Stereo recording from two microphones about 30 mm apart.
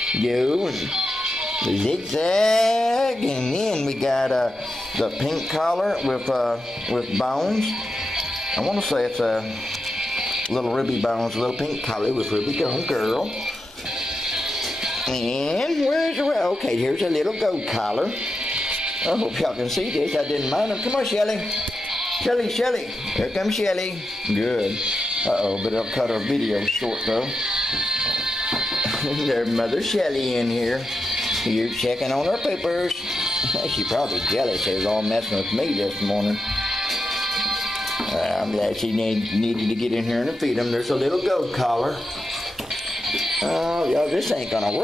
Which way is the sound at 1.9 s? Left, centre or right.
Left.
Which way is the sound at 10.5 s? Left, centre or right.
Centre.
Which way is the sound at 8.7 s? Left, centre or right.
Centre.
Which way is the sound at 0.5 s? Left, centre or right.
Centre.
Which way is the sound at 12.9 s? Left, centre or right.
Centre.